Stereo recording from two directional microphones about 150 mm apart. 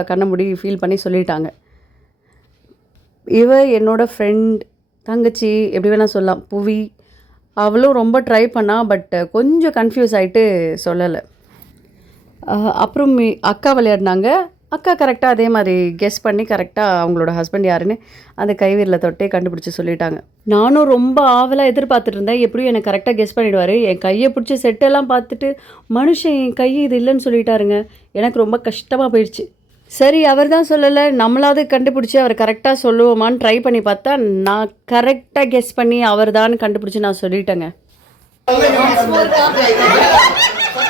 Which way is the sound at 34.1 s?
10° left (ahead or behind).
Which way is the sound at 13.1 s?
35° left (ahead or behind).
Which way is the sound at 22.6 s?
50° left (ahead or behind).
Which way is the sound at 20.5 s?
10° left (ahead or behind).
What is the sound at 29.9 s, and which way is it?
Speech, 60° left (ahead or behind).